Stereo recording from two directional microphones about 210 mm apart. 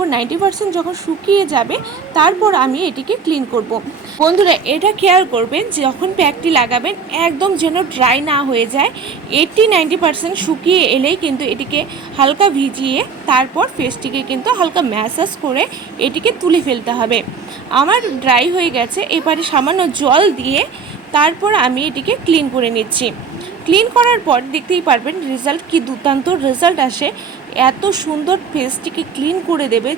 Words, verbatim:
Ninety percent যখন শুকিয়ে যাবে তারপর আমি এটিকে ক্লিন করব। বন্ধুরা এটা খেয়াল করবেন যখন প্যাকটি লাগাবেন একদম যেন ড্রাই না হয়ে যায়। এইটটি নাইনটি পার্সেন্ট শুকিয়ে এলেই কিন্তু এটিকে হালকা ভিজিয়ে তারপর ফেসটিকে কিন্তু হালকা ম্যাসাজ করে এটিকে তুলে ফেলতে হবে। আমার ড্রাই হয়ে গেছে, এবারে সামান্য জল দিয়ে তারপর আমি এটিকে ক্লিন করে নিচ্ছি। ক্লিন করার পর দেখতেই পারবেন রেজাল্ট কি দুর্দান্ত রেজাল্ট আসে। এত সুন্দর ফেসটিকে ক্লিন করে দেবে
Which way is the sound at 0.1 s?
20° right (ahead or behind).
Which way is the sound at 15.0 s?
25° right (ahead or behind).